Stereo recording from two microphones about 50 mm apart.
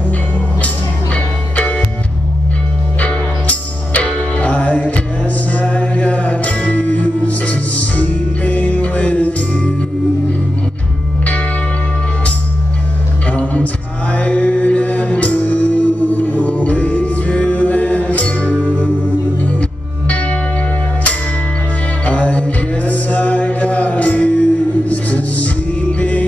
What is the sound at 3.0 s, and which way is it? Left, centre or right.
Music, left.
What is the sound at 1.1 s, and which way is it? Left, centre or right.
Music, left.